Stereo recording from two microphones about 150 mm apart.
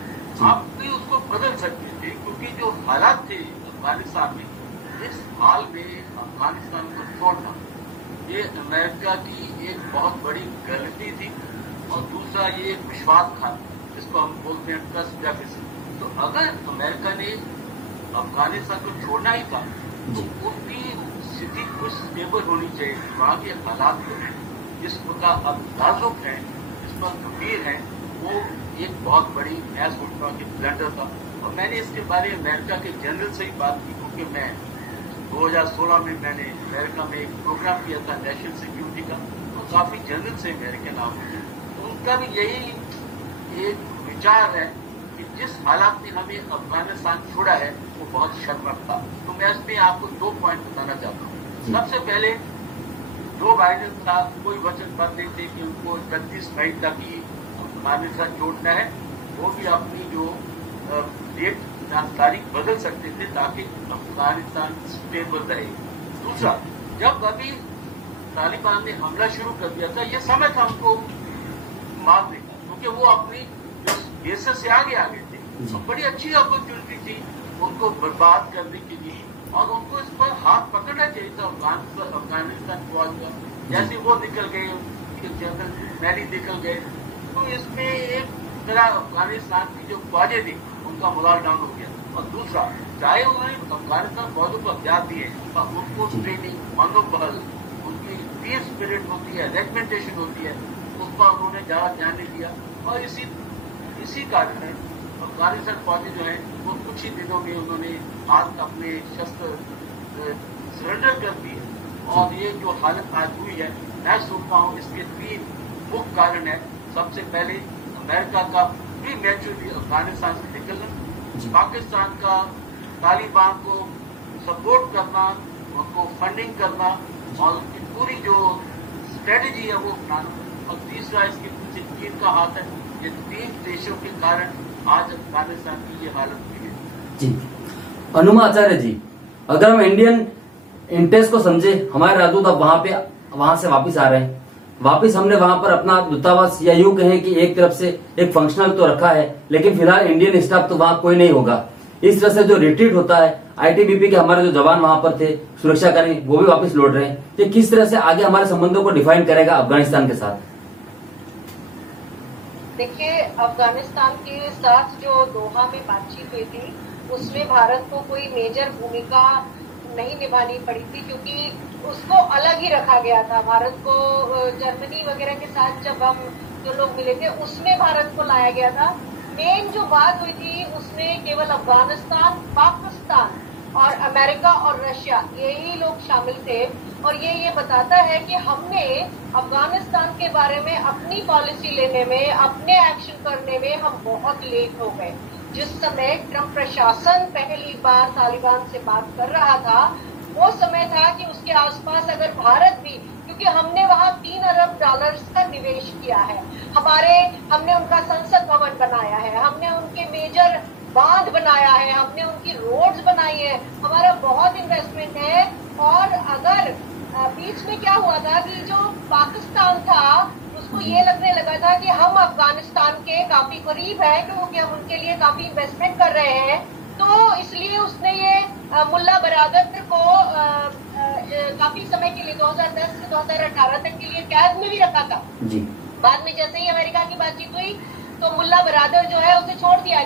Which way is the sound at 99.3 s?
70° right (ahead or behind).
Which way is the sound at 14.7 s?
70° right (ahead or behind).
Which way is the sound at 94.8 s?
70° right (ahead or behind).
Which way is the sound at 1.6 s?
70° right (ahead or behind).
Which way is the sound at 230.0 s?
65° right (ahead or behind).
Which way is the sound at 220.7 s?
65° right (ahead or behind).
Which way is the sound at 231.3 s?
65° right (ahead or behind).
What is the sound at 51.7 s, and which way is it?
A man's voice, 70° right (ahead or behind).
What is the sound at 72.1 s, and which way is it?
Speech, 70° right (ahead or behind).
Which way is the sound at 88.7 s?
65° right (ahead or behind).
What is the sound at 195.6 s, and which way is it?
A woman's voice, 65° right (ahead or behind).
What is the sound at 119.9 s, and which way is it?
A man's voice, 70° right (ahead or behind).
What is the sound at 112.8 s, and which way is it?
A man's voice, 70° right (ahead or behind).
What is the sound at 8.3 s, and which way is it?
A man's voice, 70° right (ahead or behind).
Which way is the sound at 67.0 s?
70° right (ahead or behind).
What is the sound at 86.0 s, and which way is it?
Speech, 70° right (ahead or behind).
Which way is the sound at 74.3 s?
70° right (ahead or behind).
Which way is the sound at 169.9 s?
65° right (ahead or behind).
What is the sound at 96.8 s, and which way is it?
Speech, 70° right (ahead or behind).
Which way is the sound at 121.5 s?
70° right (ahead or behind).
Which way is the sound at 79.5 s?
70° right (ahead or behind).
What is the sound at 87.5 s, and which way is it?
Vehicle, 65° right (ahead or behind).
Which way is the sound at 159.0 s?
5° right (ahead or behind).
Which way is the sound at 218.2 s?
65° right (ahead or behind).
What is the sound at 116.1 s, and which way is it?
A man's voice, 70° right (ahead or behind).